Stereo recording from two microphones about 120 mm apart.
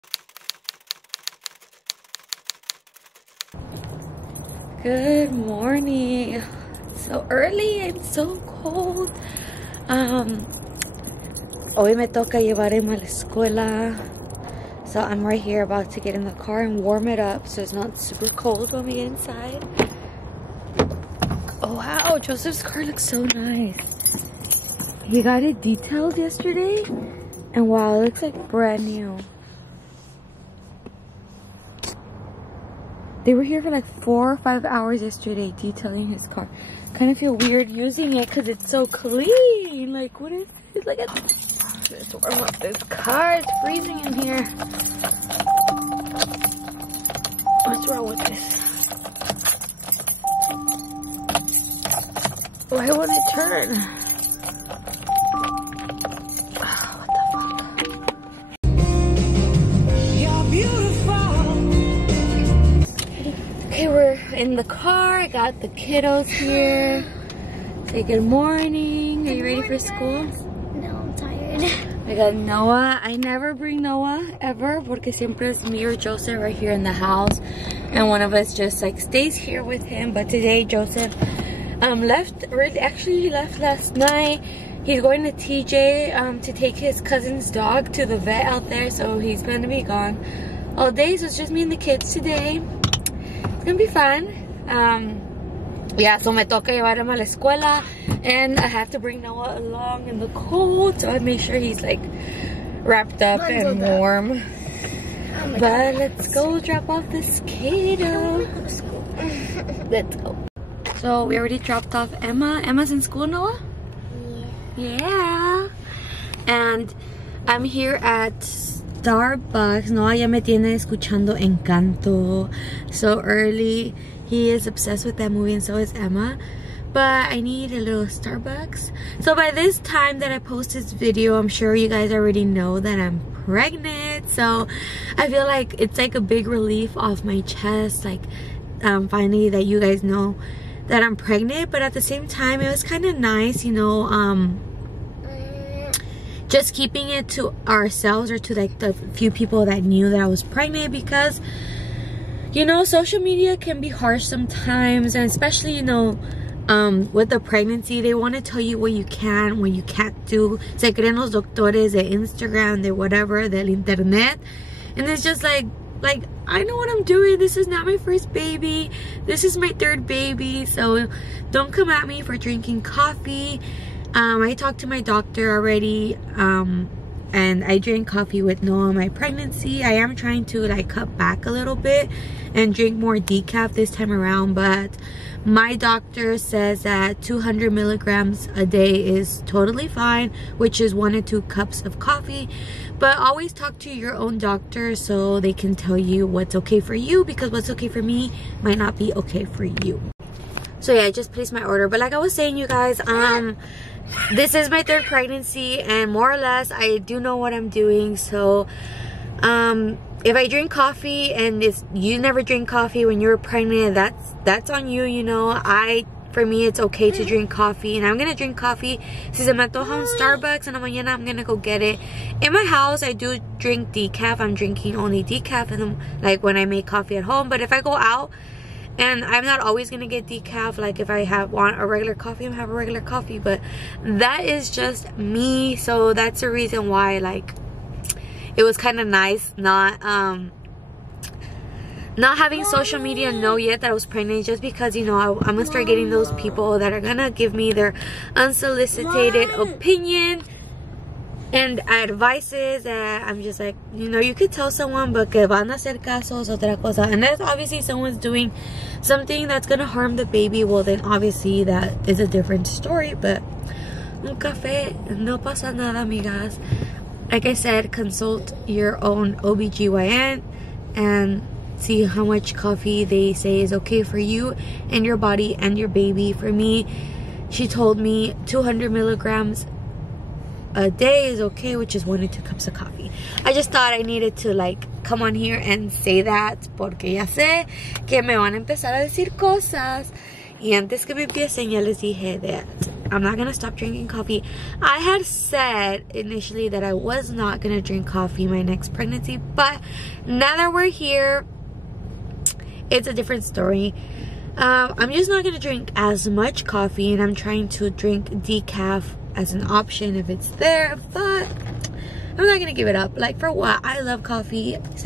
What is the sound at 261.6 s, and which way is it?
Speech, 10° right (ahead or behind).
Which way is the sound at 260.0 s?
15° right (ahead or behind).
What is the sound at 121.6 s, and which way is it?
A woman's voice, 10° right (ahead or behind).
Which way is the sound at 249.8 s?
Centre (ahead or behind).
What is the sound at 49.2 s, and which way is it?
Keys jangling, 15° right (ahead or behind).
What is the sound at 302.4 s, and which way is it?
A woman's voice, 10° right (ahead or behind).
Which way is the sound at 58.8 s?
15° right (ahead or behind).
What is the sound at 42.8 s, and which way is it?
Speech, 15° left (ahead or behind).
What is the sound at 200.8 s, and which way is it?
Speech, centre (ahead or behind).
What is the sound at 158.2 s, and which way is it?
Speech, centre (ahead or behind).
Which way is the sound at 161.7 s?
5° left (ahead or behind).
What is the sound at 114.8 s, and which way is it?
A woman's voice, 15° right (ahead or behind).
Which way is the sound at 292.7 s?
15° right (ahead or behind).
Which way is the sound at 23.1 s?
15° right (ahead or behind).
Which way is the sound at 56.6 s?
15° left (ahead or behind).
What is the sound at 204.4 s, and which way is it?
A woman's voice, 5° right (ahead or behind).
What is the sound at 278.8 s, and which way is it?
Speech, 5° left (ahead or behind).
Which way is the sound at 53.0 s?
15° left (ahead or behind).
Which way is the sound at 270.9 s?
5° right (ahead or behind).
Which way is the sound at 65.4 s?
15° right (ahead or behind).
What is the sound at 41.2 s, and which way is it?
Speech, 15° right (ahead or behind).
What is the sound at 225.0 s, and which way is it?
Speech, 5° right (ahead or behind).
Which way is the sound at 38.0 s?
15° left (ahead or behind).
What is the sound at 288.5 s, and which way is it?
Speech, 10° right (ahead or behind).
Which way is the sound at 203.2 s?
15° left (ahead or behind).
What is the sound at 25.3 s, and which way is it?
Speech, 15° left (ahead or behind).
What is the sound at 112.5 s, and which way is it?
A woman's voice, 10° right (ahead or behind).